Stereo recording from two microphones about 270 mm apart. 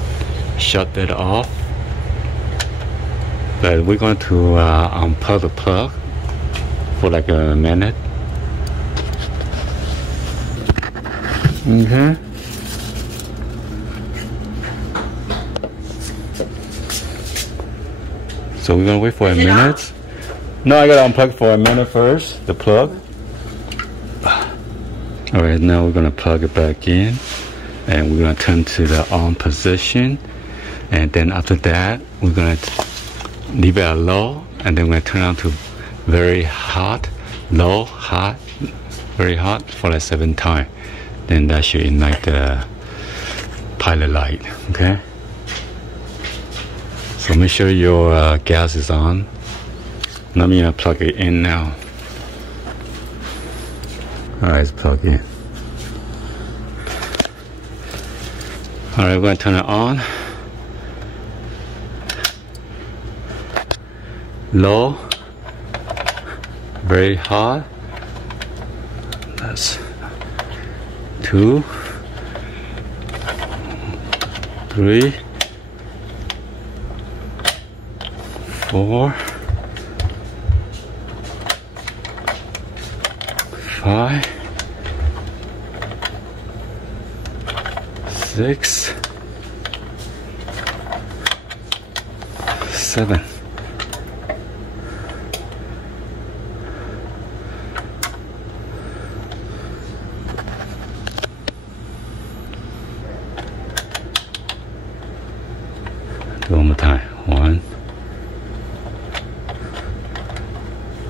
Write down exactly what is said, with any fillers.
shut that off. But we're going to uh, unplug the plug for like a minute. Okay. So we're gonna wait for a minute. No, I gotta unplug for a minute first, the plug. Alright, now we're gonna plug it back in and we're gonna turn to the on position, and then after that we're gonna leave it at low, and then we're gonna turn on to very hot, low, hot, very hot for like seven times. Then that should ignite the pilot light. Okay, so make sure your uh, gas is on. Let me uh, plug it in now. Alright, it's plugged in. Alright, we're going to turn it on. Low. Very hot. That's two. Three. Four. Five, six, seven, do one more time. One.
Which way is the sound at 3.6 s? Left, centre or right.
Centre.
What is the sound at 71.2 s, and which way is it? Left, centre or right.
Speech, centre.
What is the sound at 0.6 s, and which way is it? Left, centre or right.
Speech, centre.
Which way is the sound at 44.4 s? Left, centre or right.
Centre.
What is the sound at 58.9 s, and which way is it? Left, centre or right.
Speech, centre.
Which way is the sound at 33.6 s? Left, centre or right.
Centre.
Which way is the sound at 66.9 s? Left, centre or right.
Centre.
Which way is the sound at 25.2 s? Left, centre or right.
Centre.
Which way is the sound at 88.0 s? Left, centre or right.
Centre.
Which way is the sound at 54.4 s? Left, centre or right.
Centre.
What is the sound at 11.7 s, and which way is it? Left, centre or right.
Speech, right.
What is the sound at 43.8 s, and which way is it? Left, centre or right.
Speech, centre.